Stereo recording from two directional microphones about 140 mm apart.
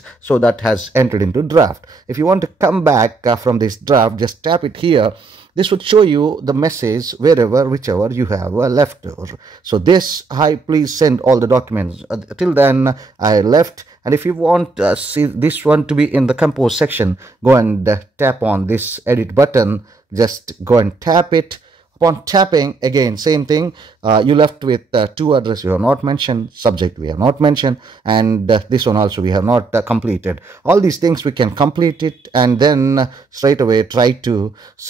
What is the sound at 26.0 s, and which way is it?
Speech, 35° right (ahead or behind).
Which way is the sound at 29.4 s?
15° right (ahead or behind).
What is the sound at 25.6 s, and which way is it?
Speech, 10° right (ahead or behind).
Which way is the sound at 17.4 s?
20° right (ahead or behind).